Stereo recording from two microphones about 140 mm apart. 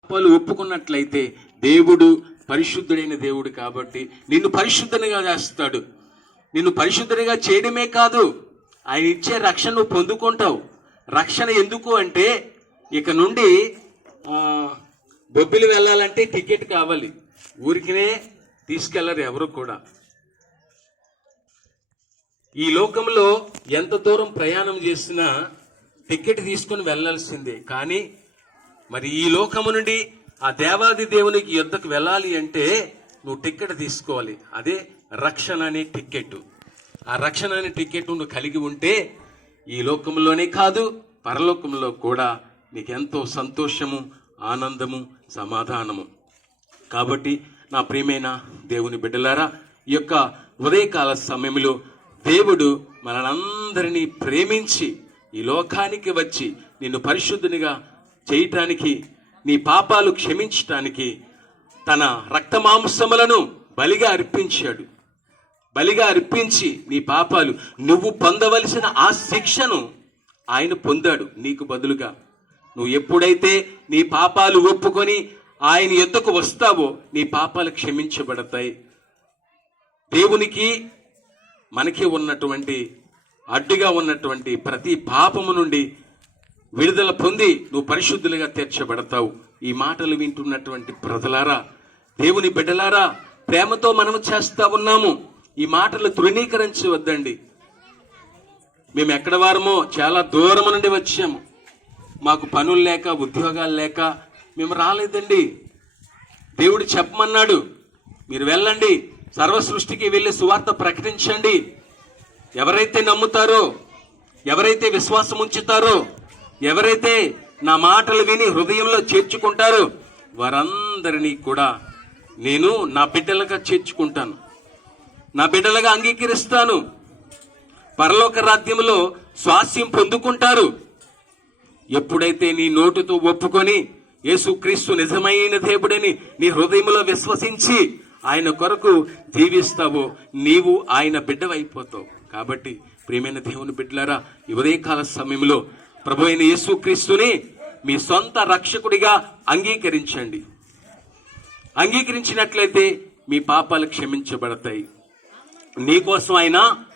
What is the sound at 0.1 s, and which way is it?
A man's voice, 5° right (ahead or behind).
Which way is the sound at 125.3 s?
5° right (ahead or behind).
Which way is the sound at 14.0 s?
80° right.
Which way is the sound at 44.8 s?
5° right (ahead or behind).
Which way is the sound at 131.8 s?
10° right (ahead or behind).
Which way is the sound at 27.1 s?
25° left (ahead or behind).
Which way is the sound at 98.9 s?
10° right (ahead or behind).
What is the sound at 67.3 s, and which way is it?
A man's voice, 10° right (ahead or behind).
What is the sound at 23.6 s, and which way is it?
A man's voice, 35° left (ahead or behind).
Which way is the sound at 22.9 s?
25° left (ahead or behind).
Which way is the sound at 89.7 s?
15° right (ahead or behind).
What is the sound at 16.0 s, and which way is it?
Speech, 90° right.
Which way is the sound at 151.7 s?
15° right (ahead or behind).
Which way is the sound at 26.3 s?
70° left (ahead or behind).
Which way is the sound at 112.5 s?
10° right (ahead or behind).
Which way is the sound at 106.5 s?
15° right (ahead or behind).